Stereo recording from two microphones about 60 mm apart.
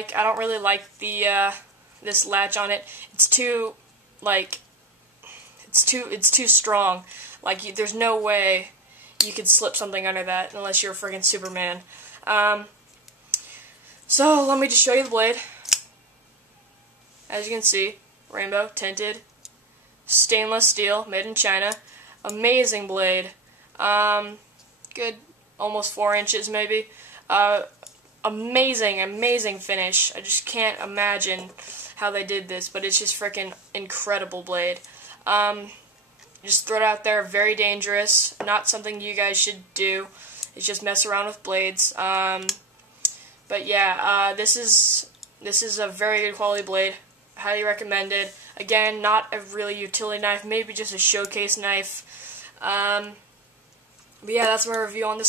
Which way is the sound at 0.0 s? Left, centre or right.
Right.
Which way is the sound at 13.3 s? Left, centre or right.
Right.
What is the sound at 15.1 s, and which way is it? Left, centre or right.
Speech, right.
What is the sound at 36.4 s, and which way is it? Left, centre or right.
Speech, right.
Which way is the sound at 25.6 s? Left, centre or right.
Right.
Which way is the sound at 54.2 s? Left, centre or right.
Right.